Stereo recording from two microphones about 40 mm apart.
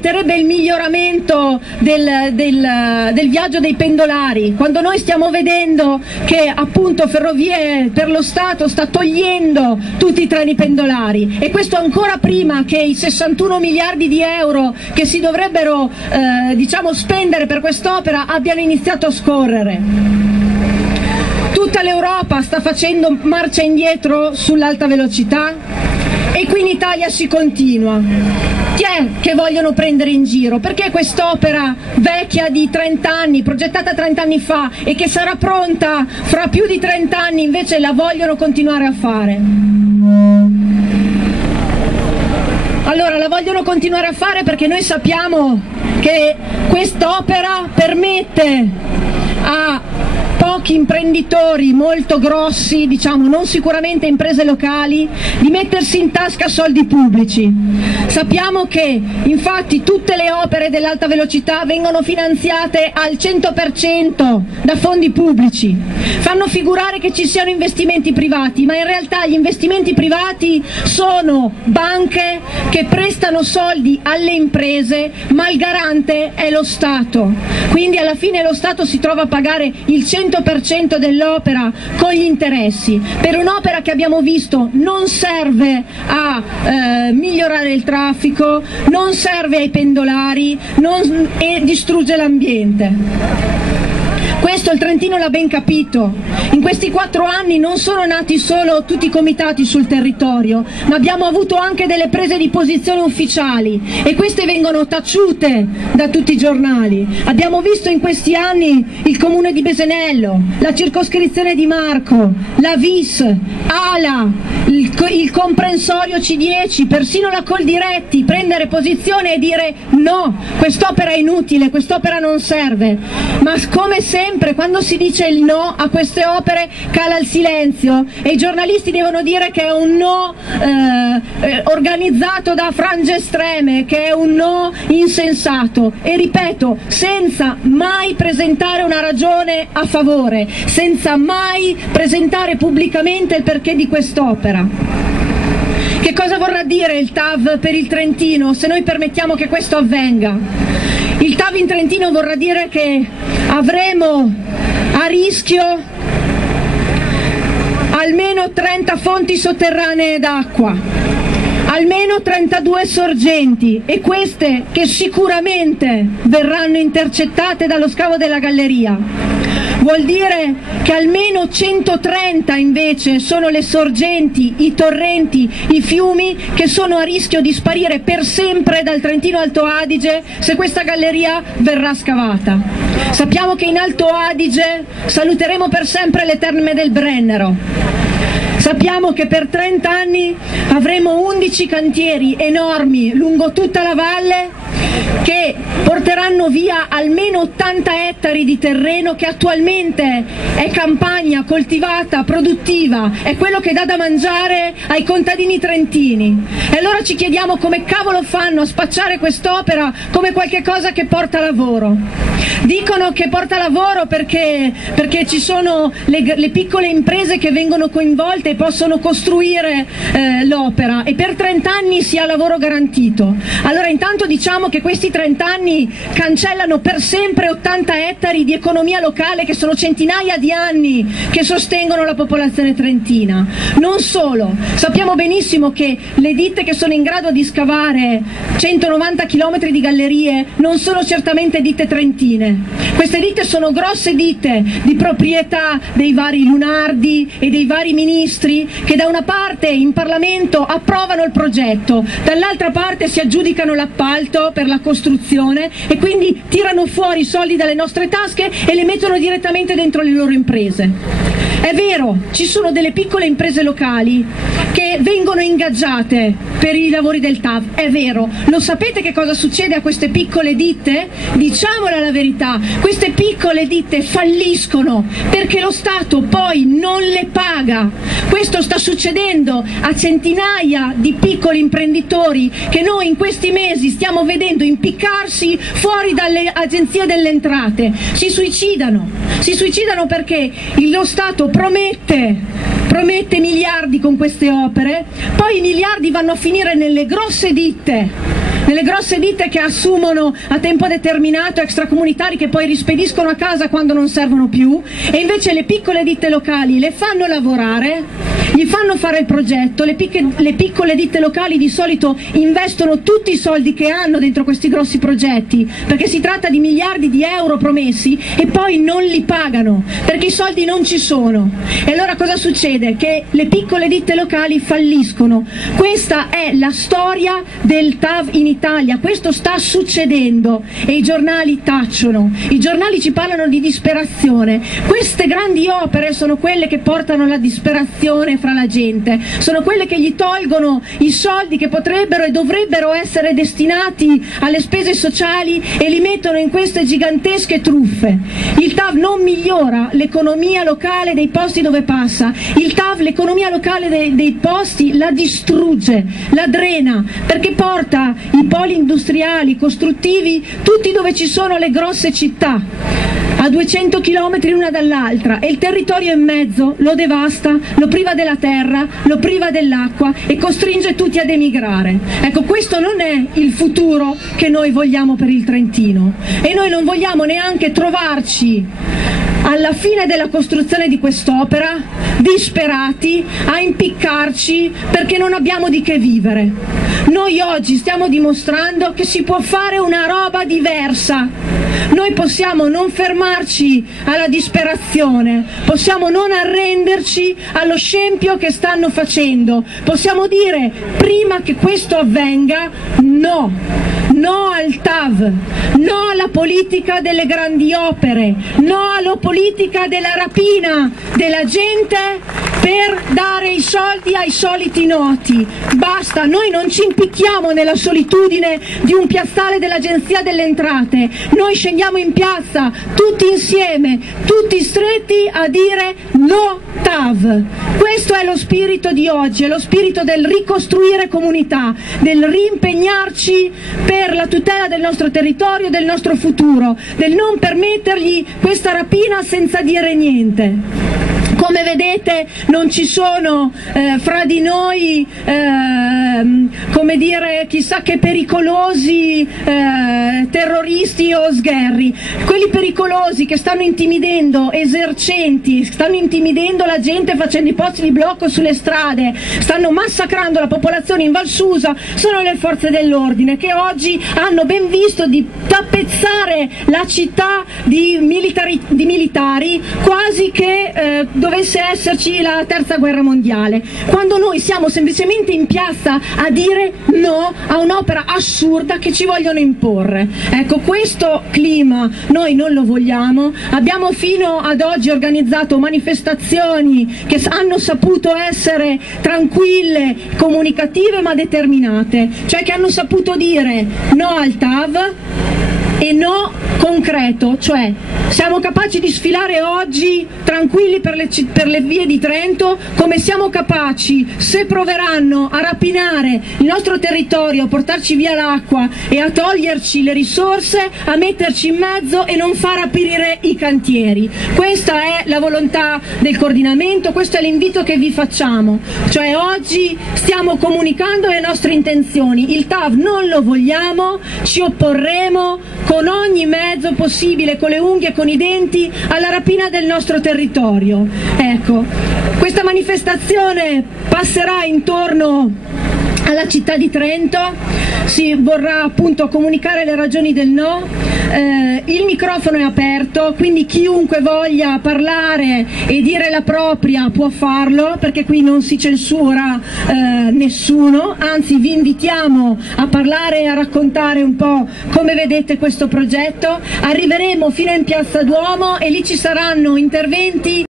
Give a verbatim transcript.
Sarebbe il miglioramento del, del, del viaggio dei pendolari, quando noi stiamo vedendo che appunto Ferrovie per lo Stato sta togliendo tutti i treni pendolari, e questo ancora prima che i sessantuno miliardi di euro che si dovrebbero eh, diciamo spendere per quest'opera abbiano iniziato a scorrere. Tutta l'Europa sta facendo marcia indietro sull'alta velocità e qui in Italia si continua. Chi è che vogliono prendere in giro? Perché quest'opera vecchia di trenta anni, progettata trenta anni fa e che sarà pronta fra più di trenta anni, invece la vogliono continuare a fare? Allora, la vogliono continuare a fare perché noi sappiamo che quest'opera permette a pochi imprenditori molto grossi, diciamo non sicuramente imprese locali, di mettersi in tasca soldi pubblici. Sappiamo che infatti tutte le opere dell'alta velocità vengono finanziate al cento per cento da fondi pubblici. Fanno figurare che ci siano investimenti privati, ma in realtà gli investimenti privati sono banche che prestano soldi alle imprese, ma il garante è lo Stato. Quindi alla fine lo Stato si trova a pagare il cento per cento dell'opera con gli interessi, per un'opera che abbiamo visto non serve a eh, migliorare il traffico, non serve ai pendolari non, e distrugge l'ambiente. Questo il Trentino l'ha ben capito. In questi quattro anni non sono nati solo tutti i comitati sul territorio, ma abbiamo avuto anche delle prese di posizione ufficiali e queste vengono taciute da tutti i giornali. Abbiamo visto in questi anni il comune di Besenello, la circoscrizione di Marco, la Vis, Ala, il, il comprensorio C dieci, persino la Coldiretti prendere posizione e dire no, quest'opera è inutile, quest'opera non serve. Ma come sempre quando si dice il no a queste opere cala il silenzio e i giornalisti devono dire che è un no eh, organizzato da frange estreme, che è un no insensato, e ripeto, senza mai presentare una ragione a favore, senza mai presentare pubblicamente il perché di quest'opera. Che cosa vorrà dire il T A V per il Trentino se noi permettiamo che questo avvenga? Il T A V in Trentino vorrà dire che avremo a rischio almeno trenta fonti sotterranee d'acqua, almeno trentadue sorgenti, e queste che sicuramente verranno intercettate dallo scavo della galleria. Vuol dire che almeno centotrenta invece sono le sorgenti, i torrenti, i fiumi che sono a rischio di sparire per sempre dal Trentino Alto Adige se questa galleria verrà scavata. Sappiamo che in Alto Adige saluteremo per sempre le terme del Brennero. Sappiamo che per trenta anni avremo undici cantieri enormi lungo tutta la valle che porteranno via almeno ottanta ettari di terreno che attualmente è campagna coltivata, produttiva, è quello che dà da mangiare ai contadini trentini. E allora ci chiediamo come cavolo fanno a spacciare quest'opera come qualche cosa che porta lavoro. Dicono che porta lavoro perché, perché ci sono le, le piccole imprese che vengono coinvolte e possono costruire eh, l'opera, e per trenta anni si ha lavoro garantito. Allora intanto diciamo che questi trenta anni cancellano per sempre ottanta ettari di economia locale che sono centinaia di anni che sostengono la popolazione trentina. Non solo, sappiamo benissimo che le ditte che sono in grado di scavare centonovanta chilometri di gallerie non sono certamente ditte trentine. Queste ditte sono grosse ditte di proprietà dei vari Lunardi e dei vari ministri che da una parte in Parlamento approvano il progetto, dall'altra parte si aggiudicano l'appalto per la costruzione e quindi tirano fuori i soldi dalle nostre tasche e li mettono direttamente dentro le loro imprese. È vero, ci sono delle piccole imprese locali che vengono ingaggiate per i lavori del T A V, è vero. Lo sapete che cosa succede a queste piccole ditte? Diciamola la verità, queste piccole ditte falliscono perché lo Stato poi non le paga. Questo sta succedendo a centinaia di piccoli imprenditori che noi in questi mesi stiamo vedendo impiccarsi fuori dalle agenzie delle entrate. Si suicidano, si suicidano perché lo Stato promette, promette miliardi con queste opere, Poi i miliardi vanno a finire nelle grosse ditte, nelle grosse ditte che assumono a tempo determinato extracomunitari che poi rispediscono a casa quando non servono più, e invece le piccole ditte locali le fanno lavorare, gli fanno fare il progetto. Le, picche, le piccole ditte locali di solito investono tutti i soldi che hanno dentro questi grossi progetti, perché si tratta di miliardi di euro promessi e poi non li pagano perché i soldi non ci sono. E allora cosa succede? Che le piccole ditte locali falliscono. Questa è la storia del T A V in Italia, questo sta succedendo e i giornali tacciono, i giornali ci parlano di disperazione. Queste grandi opere sono quelle che portano la disperazione fra la gente, sono quelle che gli tolgono i soldi che potrebbero e dovrebbero essere destinati alle spese sociali e li mettono in queste gigantesche truffe. Il T A V non migliora l'economia locale dei posti dove passa, il T A V l'economia locale dei, dei posti la distrugge, la drena, perché porta i poli industriali, costruttivi, tutti dove ci sono le grosse città, a duecento chilometri l'una dall'altra, e il territorio in mezzo lo devasta, lo priva della terra, lo priva dell'acqua e costringe tutti ad emigrare. Ecco, questo non è il futuro che noi vogliamo per il Trentino, e noi non vogliamo neanche trovarci alla fine della costruzione di quest'opera disperati a impiccarci perché non abbiamo di che vivere. Noi oggi stiamo dimostrando che si può fare una roba diversa. Noi possiamo non fermarci alla disperazione, possiamo non arrenderci allo scempio che stanno facendo, possiamo dire prima che questo avvenga no. No al T A V, no alla politica delle grandi opere, no alla politica della rapina della gente per dare i soldi ai soliti noti. Basta, noi non ci impicchiamo nella solitudine di un piazzale dell'Agenzia delle Entrate, noi scendiamo in piazza tutti insieme, tutti stretti a dire no T A V. Questo è lo spirito di oggi, è lo spirito del ricostruire comunità, del riimpegnarci per la tutela del nostro territorio, del nostro futuro, del non permettergli questa rapina senza dire niente. Come vedete non ci sono eh, fra di noi eh, come dire chissà che pericolosi eh, terroristi o sgherri. Quelli pericolosi che stanno intimidendo esercenti, stanno intimidendo la gente facendo i posti di blocco sulle strade, stanno massacrando la popolazione in Val Susa, sono le forze dell'ordine che oggi hanno ben visto di tappezzare la città di militari, di militari quasi che eh, dovesse esserci la terza guerra mondiale, quando noi siamo semplicemente in piazza a dire no a un'opera assurda che ci vogliono imporre. Ecco, questo clima noi non lo vogliamo. Abbiamo fino ad oggi organizzato manifestazioni che hanno saputo essere tranquille, comunicative ma determinate, cioè che hanno saputo dire no al T A V e no concreto, cioè siamo capaci di sfilare oggi tranquilli per le, per le vie di Trento, come siamo capaci, se proveranno a rapinare il nostro territorio, a portarci via l'acqua e a toglierci le risorse, a metterci in mezzo e non far aprire i cantieri. Questa è la volontà del coordinamento, questo è l'invito che vi facciamo, cioè oggi stiamo comunicando le nostre intenzioni, il T A V non lo vogliamo, ci opporremo con ogni mezzo possibile, con le unghie e con i denti, alla rapina del nostro territorio. Ecco, questa manifestazione passerà intorno alla città di Trento, si vorrà appunto comunicare le ragioni del no, eh, il microfono è aperto, quindi chiunque voglia parlare e dire la propria può farlo, perché qui non si censura eh, nessuno, anzi vi invitiamo a parlare e a raccontare un po' come vedete questo progetto. Arriveremo fino in Piazza Duomo e lì ci saranno interventi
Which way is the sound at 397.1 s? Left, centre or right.
Right.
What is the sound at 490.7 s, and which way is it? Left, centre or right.
A woman's voice, right.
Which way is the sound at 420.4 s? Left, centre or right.
Right.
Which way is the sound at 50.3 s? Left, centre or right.
Right.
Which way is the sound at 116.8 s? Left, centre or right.
Right.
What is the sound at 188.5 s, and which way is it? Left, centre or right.
Speech, right.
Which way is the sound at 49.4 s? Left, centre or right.
Right.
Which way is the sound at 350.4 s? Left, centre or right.
Right.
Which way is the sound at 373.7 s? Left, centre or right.
Right.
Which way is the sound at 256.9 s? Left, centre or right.
Right.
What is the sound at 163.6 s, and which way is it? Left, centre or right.
A man's voice, right.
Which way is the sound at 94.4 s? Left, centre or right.
Right.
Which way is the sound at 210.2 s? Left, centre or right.
Right.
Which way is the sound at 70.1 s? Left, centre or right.
Right.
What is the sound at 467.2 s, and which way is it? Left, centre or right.
A woman's voice, right.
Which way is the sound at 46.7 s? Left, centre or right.
Right.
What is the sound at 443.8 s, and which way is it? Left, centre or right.
Speech, right.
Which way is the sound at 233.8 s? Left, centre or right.
Right.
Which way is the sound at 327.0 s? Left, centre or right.
Right.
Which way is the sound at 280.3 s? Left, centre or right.
Right.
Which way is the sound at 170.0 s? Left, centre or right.
Right.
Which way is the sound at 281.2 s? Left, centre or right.
Right.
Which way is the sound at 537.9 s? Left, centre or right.
Right.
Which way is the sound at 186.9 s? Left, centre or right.
Right.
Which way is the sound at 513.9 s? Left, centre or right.
Right.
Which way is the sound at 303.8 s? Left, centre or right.
Right.